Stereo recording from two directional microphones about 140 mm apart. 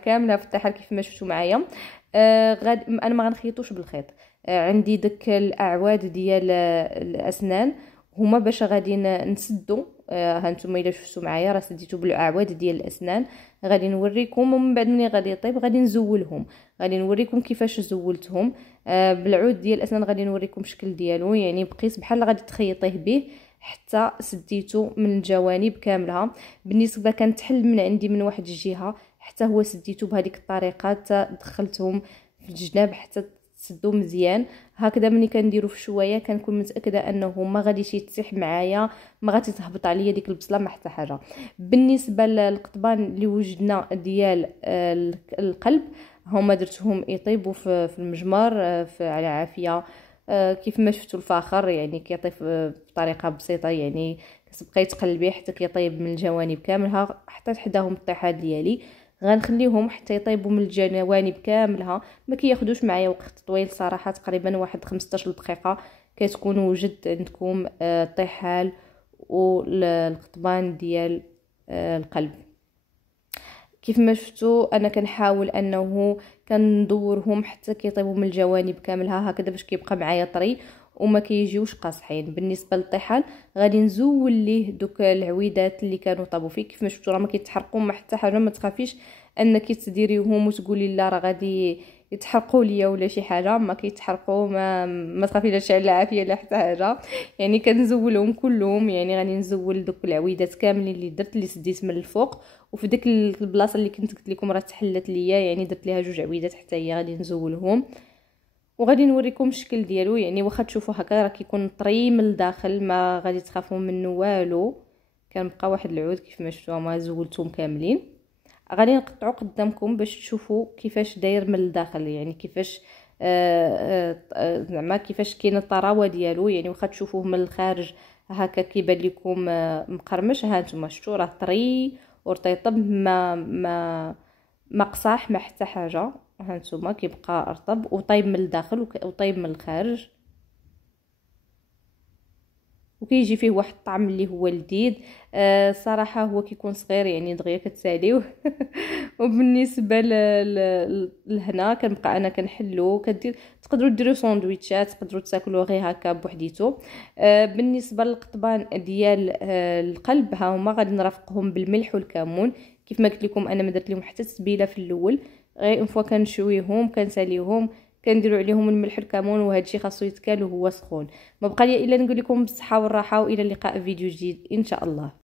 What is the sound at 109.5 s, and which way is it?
Speech, 10° left (ahead or behind).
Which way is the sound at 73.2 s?
10° left (ahead or behind).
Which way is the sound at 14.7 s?
10° left (ahead or behind).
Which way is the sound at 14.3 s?
Centre (ahead or behind).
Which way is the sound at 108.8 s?
10° left (ahead or behind).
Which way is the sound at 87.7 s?
5° left (ahead or behind).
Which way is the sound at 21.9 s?
10° left (ahead or behind).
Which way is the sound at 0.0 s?
10° left (ahead or behind).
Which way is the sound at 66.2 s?
5° left (ahead or behind).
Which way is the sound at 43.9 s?
10° left (ahead or behind).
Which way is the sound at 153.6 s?
5° left (ahead or behind).